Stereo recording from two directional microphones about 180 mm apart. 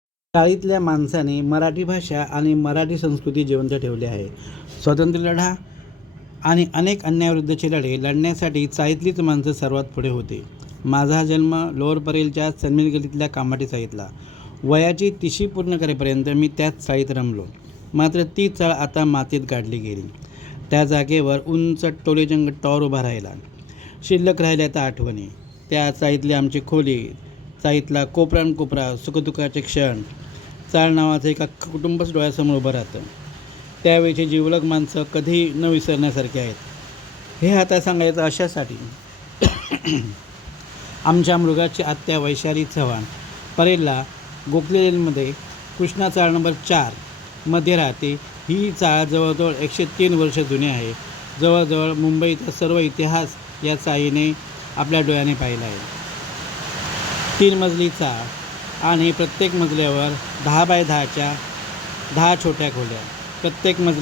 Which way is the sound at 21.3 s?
35° left (ahead or behind).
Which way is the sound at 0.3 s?
25° left (ahead or behind).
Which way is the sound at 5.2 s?
50° left (ahead or behind).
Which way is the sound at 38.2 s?
15° left (ahead or behind).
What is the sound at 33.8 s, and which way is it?
Speech, 35° left (ahead or behind).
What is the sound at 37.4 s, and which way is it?
A man's voice, 45° left (ahead or behind).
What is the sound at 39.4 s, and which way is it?
Cough, 45° left (ahead or behind).